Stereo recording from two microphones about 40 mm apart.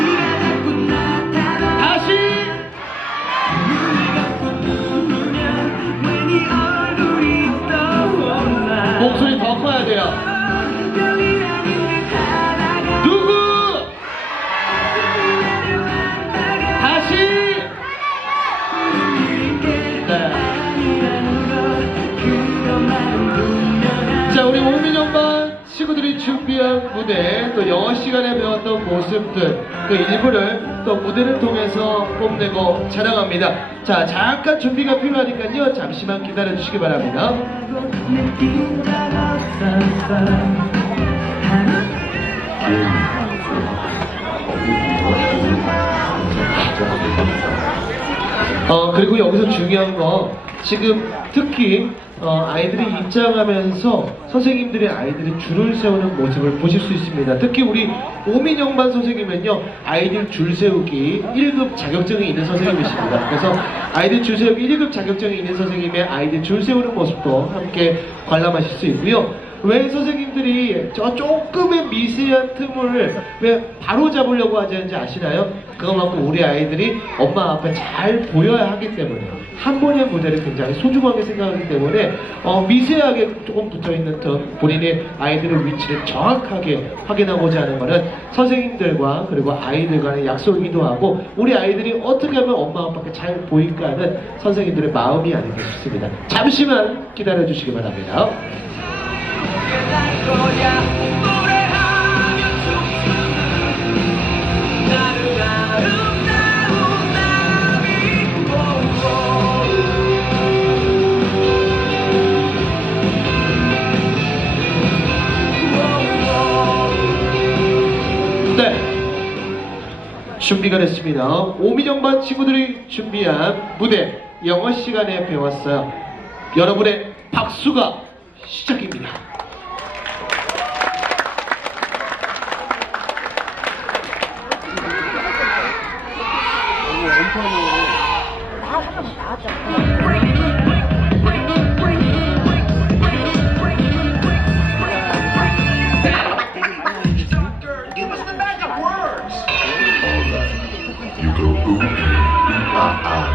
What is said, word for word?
목소리 더 커야 돼요. 누구? 다시. 네. 자, 우리 오민영반 친구들이 준비한 무대, 또 영어 시간에 배웠던 모습들, 그 일부를 또 무대를 통해서 뽐내고 자랑합니다. 자, 잠깐 준비가 필요하니까요, 잠시만 기다려 주시기 바랍니다. 어, 그리고 여기서 중요한 거, 지금 특히 어, 아이들이 입장하면서 선생님들의 아이들이 줄을 세우는 모습을 보실 수 있습니다. 특히 우리 오민영반 선생님은요, 아이들 줄 세우기 일 급 자격증이 있는 선생님이십니다. 그래서 아이들 줄 세우기 일 급 자격증이 있는 선생님의 아이들 줄 세우는 모습도 함께 관람하실 수 있고요. 왜 선생님들이 저 조금의 미세한 틈을 왜 바로 잡으려고 하는지 아시나요? 그것만큼 우리 아이들이 엄마 아빠 잘 보여야 하기 때문에, 한 번의 무대를 굉장히 소중하게 생각하기 때문에 어, 미세하게 조금 붙어있는 틈, 본인의 아이들의 위치를 정확하게 확인하고자 하는 것은 선생님들과 그리고 아이들과의 약속이기도 하고, 우리 아이들이 어떻게 하면 엄마 아빠께 잘 보일까 하는 선생님들의 마음이 아닐까 싶습니다. 잠시만 기다려 주시기 바랍니다. 네, 준비가 됐습니다. 오민영반 친구들이 준비한 무대, 영어 시간에 배웠어요. 여러분의 박수가 시작입니다. You go ooh, ah, ah.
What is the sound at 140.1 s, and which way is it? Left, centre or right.
Music, right.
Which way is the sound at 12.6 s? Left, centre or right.
Left.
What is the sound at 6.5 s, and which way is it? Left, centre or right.
Music, left.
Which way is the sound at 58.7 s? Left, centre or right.
Left.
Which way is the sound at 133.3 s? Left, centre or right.
Left.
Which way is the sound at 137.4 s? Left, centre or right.
Left.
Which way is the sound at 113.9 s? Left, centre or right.
Right.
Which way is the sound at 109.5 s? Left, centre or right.
Left.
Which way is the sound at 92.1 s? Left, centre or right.
Left.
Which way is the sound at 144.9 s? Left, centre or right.
Left.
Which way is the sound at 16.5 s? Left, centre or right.
Right.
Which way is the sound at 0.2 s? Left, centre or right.
Left.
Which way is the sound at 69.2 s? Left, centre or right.
Right.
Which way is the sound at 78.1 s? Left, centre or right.
Left.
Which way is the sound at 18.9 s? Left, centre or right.
Left.